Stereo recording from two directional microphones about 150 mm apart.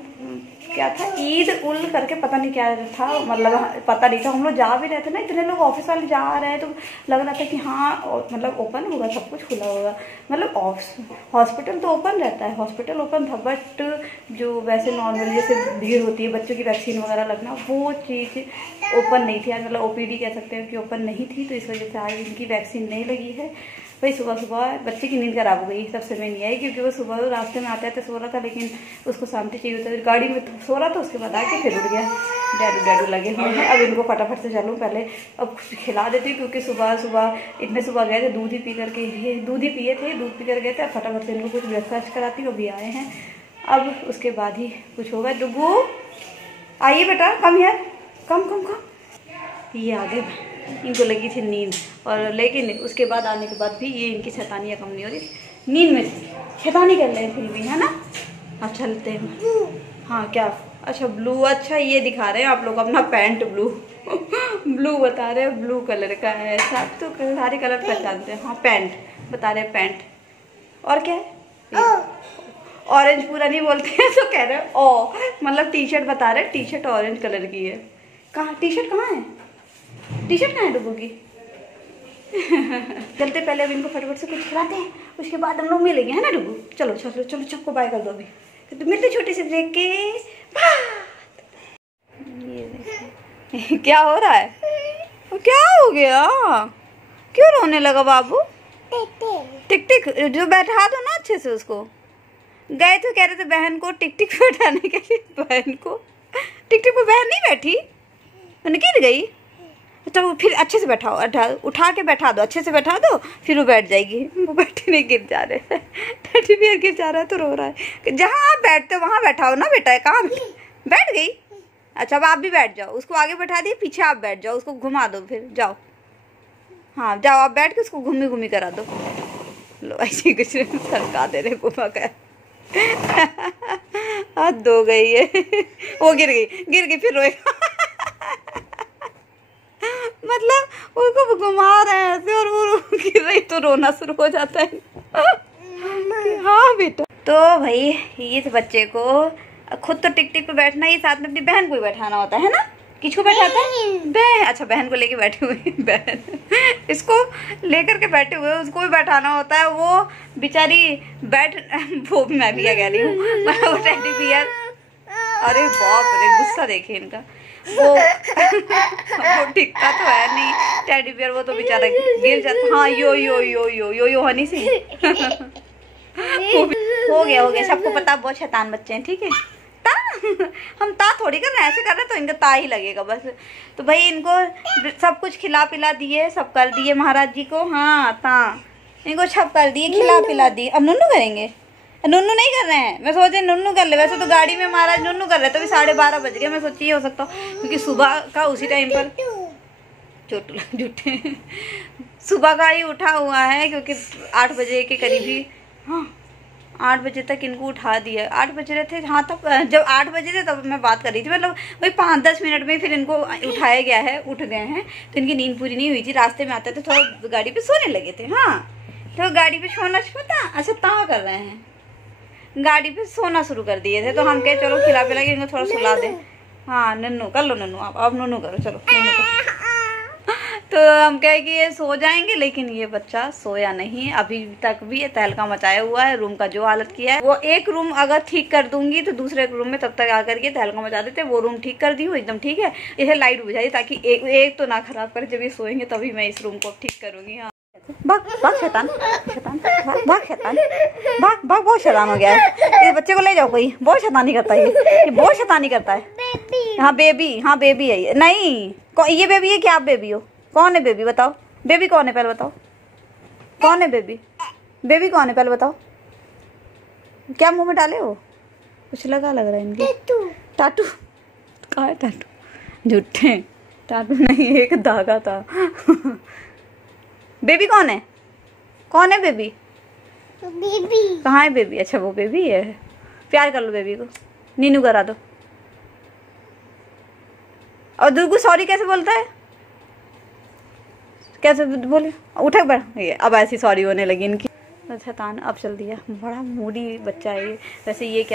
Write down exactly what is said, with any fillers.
क्या था, ईद उल करके पता नहीं क्या था, मतलब पता नहीं था। हम लोग जा भी रहे थे ना, इतने लोग ऑफिस वाले जा रहे हैं तो लग रहा था कि हाँ मतलब ओपन होगा, सब कुछ खुला होगा। मतलब हॉस्पिटल तो ओपन रहता है, हॉस्पिटल ओपन था, बट जो वैसे नॉर्मल जैसे भीड़ होती है बच्चों की वैक्सीन वगैरह लगना, वो चीज़ ओपन नहीं थी आज। मतलब ओपीडी कह सकते हैं कि ओपन नहीं थी, तो इस वजह से आज इनकी वैक्सीन नहीं लगी है। भाई सुबह सुबह बच्चे की नींद खराब हो गई, सबसे मेन ये है, क्योंकि वो सुबह रास्ते में आते आते सो रहा था, लेकिन उसको शांति चाहिए होता है। गाड़ी में सो रहा था, उसके बाद आके फिर उठ गया। डैडू डैडू लगे हुए हैं। अब इनको फटाफट से चलूँ पहले अब खिला देती हूँ, क्योंकि सुबह सुबह इतने सुबह गए थे, दूध ही पी करके ये दूध ही पिए थे, दूध पी कर गए थे। फटाफट से इनको कुछ ब्रेकफास्ट कराती हूँ, अभी आए हैं, अब उसके बाद ही कुछ होगा। डुगू आइए बेटा, कम यार, कम कम कम। ये आ गए, इनको लगी थी नींद, और लेकिन उसके बाद आने के बाद भी ये इनकी शैतानियाँ कम नहीं हो रही, नींद में शैतानी कर रहे हैं फिर भी, है ना। अब चलते हैं। हाँ क्या, अच्छा ब्लू, अच्छा ये दिखा रहे हैं आप लोग अपना पैंट ब्लू ब्लू बता रहे हैं, ब्लू कलर का है। सब तो सारे कलर पहचानते हैं। हाँ पैंट बता रहे हैं, पैंट। और क्या है, ऑरेंज पूरा नहीं बोलते हैं तो कह रहे हैं ओ, मतलब टी शर्ट बता रहे हैं, टी शर्ट ऑरेंज कलर की है। कहाँ टी शर्ट, कहाँ है टी शर्ट, कहाँ है डुगू की चलते पहले अभी इनको फटाफट से कुछ खिलाते हैं, उसके बाद हम लोग मिलेंगे, है ना डुगू। चलो चलो चलो, सबको बाय कर दो अभी, तो मिलते छोटे से ब्रेक के बाद। ये क्या हो रहा है, क्या हो गया, क्यों रोने लगा बाबू। टिक टिक जो बैठा दो ना अच्छे से उसको। गए तो कह रहे थे बहन को टिक टिक बैठाने के लिए, बहन को टिक टिक पे बहन नहीं बैठी, मैंने गिर गई। तो फिर अच्छे से बैठाओ, उठा उठा के बैठा दो, अच्छे से बैठा दो, फिर वो बैठ जाएगी। वो बैठे नहीं, गिर जा रहे हैं, टेडी बियर गिर जा रहा है तो रो रहा है। जहाँ आप बैठते हो वहाँ बैठाओ ना बेटा, कहाँ बैठ गई। अच्छा अब आप भी बैठ जाओ, उसको आगे बैठा दिए, पीछे आप बैठ जाओ, उसको घुमा दो, फिर जाओ। हाँ जाओ आप बैठ के उसको घूमी घूमी करा दो। लो ऐसे कुछ सरका दे रहे घुमा कर हद हो गई है वो गिर गई गिर गई फिर रोएगा मतलब उसको घुमा रहे हैं ऐसे और वो गिर रही तो रोना शुरू हो जाता है हाँ बेटा। तो भाई इस बच्चे को खुद तो टिक टिक पे बैठना ही, साथ में अपनी बहन को भी बैठाना होता है ना। किसको बैठाता है? बहन। अच्छा बहन को लेके बैठे हुए बहन इसको लेकर के बैठे हुए, उसको भी बैठाना होता है। वो बेचारी बैठ वो मैं भी क्या कह रही हूँ वो टेडी बियर। अरे बाप रे गुस्सा देखे इनका। वो वो टिकता तो है नहीं टेडी बियर, वो तो बेचारा गिर जाता। हाँ यो यो यो यो यो यो हनी सिंह हो गया हो गया। सबको पता बहुत शैतान बच्चे हैं, ठीक है। ता हम ता थोड़ी कर रहे हैं, ऐसे कर रहे हैं तो इनका ता ही लगेगा बस। तो भाई इनको सब कुछ खिला पिला दिए, सब कर दिए महाराज जी को। हाँ ता इनको सब कर दिए, खिला पिला दिए। अब नुन्नू करेंगे? नुन्नू नहीं कर रहे हैं, मैं सोचे नुन्नू कर ले। वैसे तो गाड़ी में महाराज नुन्नू कर रहे थे, तो भी साढ़े बारह बज गए। मैं सोची ये हो सकता हूँ क्योंकि सुबह का उसी टाइम पर चोटू जुटे सुबह का ही उठा हुआ है, क्योंकि आठ बजे के करीब ही हाँ आठ बजे तक इनको उठा दिया। आठ बजे रहे थे हाँ, तब जब आठ बजे थे तब मैं बात कर रही थी। मतलब वही पाँच दस मिनट में फिर इनको उठाया गया है, उठ गए हैं। तो इनकी नींद पूरी नहीं हुई थी, रास्ते में आते थे थोड़ा गाड़ी पे सोने लगे थे। हाँ तो गाड़ी पे सोना पता अच्छा ता कर रहे हैं, गाड़ी पे सोना शुरू कर दिए थे। तो हम कहे चलो खिला पिला के इनको थोड़ा सुला दे। हाँ नन्नू कर लो, नन्नू आप आप नन्नू करो, चलो नन्नू करो। तो हम कहे कि ये सो जाएंगे, लेकिन ये बच्चा सोया नहीं अभी तक भी। ये तहलका मचाया हुआ है, रूम का जो हालत किया है। वो एक रूम अगर ठीक कर दूंगी तो दूसरे रूम में तब तक आकर के तहलका मचा देते। वो रूम ठीक कर दी हूँ एकदम ठीक है। इसे लाइट बुझाई ताकि एक, एक तो ना खराब करे। जब ये सोएंगे तभी मैं इस रूम को ठीक करूंगी। हाँ भाग भाग शैतान शैतान भाग शैतान भाग भाग बहुत शैतान हो गया है। इस बच्चे को ले जाओ, कोई बहुत शैतानी करता है ये ये बहुत शैतानी करता है। हाँ बेबी, हाँ बेबी है ये। नहीं ये बेबी है क्या? आप बेबी हो? कौन है बेबी बताओ? बेबी कौन है पहले बताओ? कौन है बेबी? बेबी कौन है पहले बताओ? क्या मुंह में डाले हो? कुछ लगा लग रहा है इनके। टाटू कहाँ है? टाटू झूठे टाटू नहीं, एक धागा था बेबी कौन है? कौन है बेबी? बेबी कहाँ है बेबी? अच्छा वो बेबी है। प्यार कर लो बेबी को, नीनू करा दो। और दुर्गू सॉरी कैसे बोलता है? कैसे बोले? उठक बैठ ये अब ऐसी सॉरी होने लगी इनकी। अच्छा तान अब चल दिया। बड़ा मूडी बच्चा है ये। वैसे ये क्या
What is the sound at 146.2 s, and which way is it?
A woman's voice, 5° left (ahead or behind).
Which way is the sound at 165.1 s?
30° left (ahead or behind).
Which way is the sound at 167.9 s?
25° left (ahead or behind).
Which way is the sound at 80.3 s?
15° left (ahead or behind).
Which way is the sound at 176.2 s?
Centre (ahead or behind).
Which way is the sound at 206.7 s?
5° left (ahead or behind).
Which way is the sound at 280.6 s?
30° left (ahead or behind).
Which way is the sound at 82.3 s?
Centre (ahead or behind).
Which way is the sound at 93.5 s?
Centre (ahead or behind).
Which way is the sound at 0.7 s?
10° left (ahead or behind).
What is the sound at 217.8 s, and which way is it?
Speech, 15° right (ahead or behind).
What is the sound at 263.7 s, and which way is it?
A woman's voice, 15° right (ahead or behind).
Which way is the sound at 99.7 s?
Centre (ahead or behind).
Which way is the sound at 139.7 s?
Centre (ahead or behind).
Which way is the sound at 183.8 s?
Centre (ahead or behind).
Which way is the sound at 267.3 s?
20° right (ahead or behind).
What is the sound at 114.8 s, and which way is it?
A woman's voice, 5° left (ahead or behind).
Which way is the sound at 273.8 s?
35° right (ahead or behind).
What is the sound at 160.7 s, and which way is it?
A woman's voice, 5° left (ahead or behind).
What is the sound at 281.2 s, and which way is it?
A woman's voice, 10° right (ahead or behind).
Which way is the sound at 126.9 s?
Centre (ahead or behind).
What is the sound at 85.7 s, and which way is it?
A woman's voice, 5° left (ahead or behind).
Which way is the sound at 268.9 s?
45° right (ahead or behind).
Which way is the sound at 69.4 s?
5° left (ahead or behind).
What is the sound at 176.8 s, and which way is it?
Laughter, 25° left (ahead or behind).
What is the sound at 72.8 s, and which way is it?
A woman's voice, 5° left (ahead or behind).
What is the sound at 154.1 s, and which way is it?
A woman's voice, centre (ahead or behind).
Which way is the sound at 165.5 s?
40° left (ahead or behind).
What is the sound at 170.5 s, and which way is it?
Laughter, 25° left (ahead or behind).